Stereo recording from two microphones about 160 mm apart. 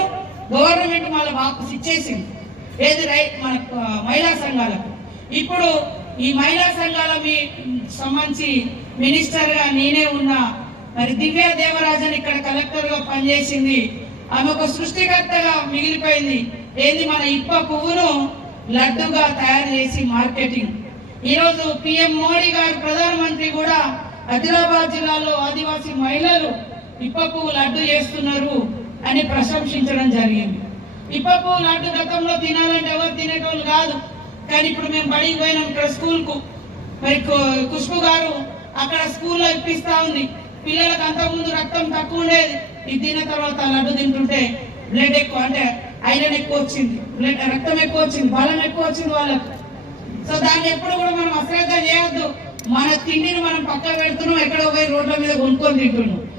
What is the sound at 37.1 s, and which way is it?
A man's voice, 50° left (ahead or behind).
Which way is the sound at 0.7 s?
55° left (ahead or behind).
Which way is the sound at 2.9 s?
55° left (ahead or behind).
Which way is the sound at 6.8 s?
55° left (ahead or behind).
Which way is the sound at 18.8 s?
50° left (ahead or behind).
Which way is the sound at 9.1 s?
50° left (ahead or behind).